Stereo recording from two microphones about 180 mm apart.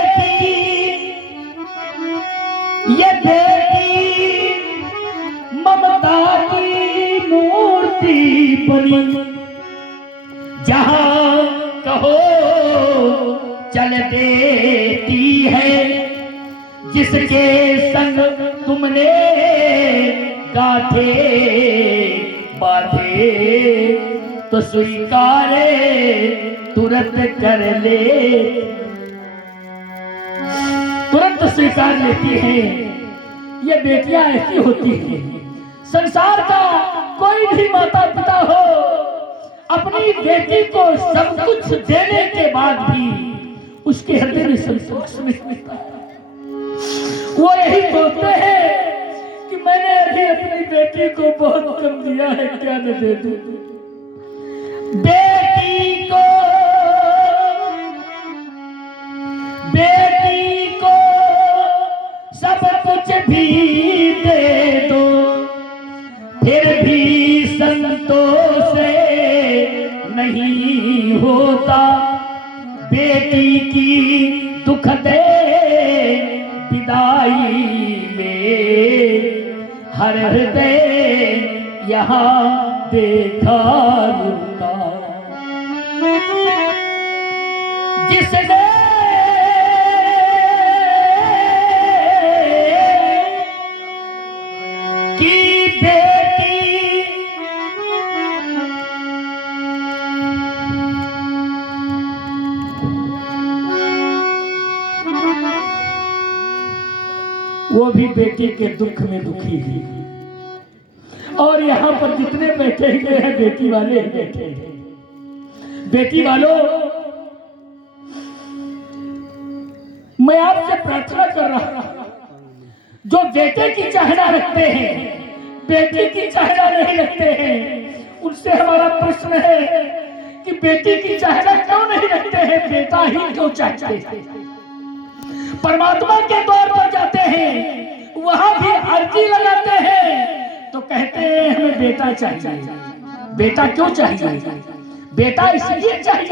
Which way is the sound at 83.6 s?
25° left (ahead or behind).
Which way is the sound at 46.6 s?
20° left (ahead or behind).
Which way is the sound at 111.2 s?
25° left (ahead or behind).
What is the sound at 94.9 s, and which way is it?
Music, 25° left (ahead or behind).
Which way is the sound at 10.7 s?
25° left (ahead or behind).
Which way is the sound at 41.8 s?
25° left (ahead or behind).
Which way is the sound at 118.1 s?
25° left (ahead or behind).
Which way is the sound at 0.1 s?
25° left (ahead or behind).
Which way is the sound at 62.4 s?
25° left (ahead or behind).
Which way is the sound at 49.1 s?
25° left (ahead or behind).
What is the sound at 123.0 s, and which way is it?
A man's voice, 25° left (ahead or behind).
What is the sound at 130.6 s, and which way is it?
Speech, 20° left (ahead or behind).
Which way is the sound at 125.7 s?
25° left (ahead or behind).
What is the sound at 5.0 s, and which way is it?
Music, 25° left (ahead or behind).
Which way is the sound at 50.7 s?
25° left (ahead or behind).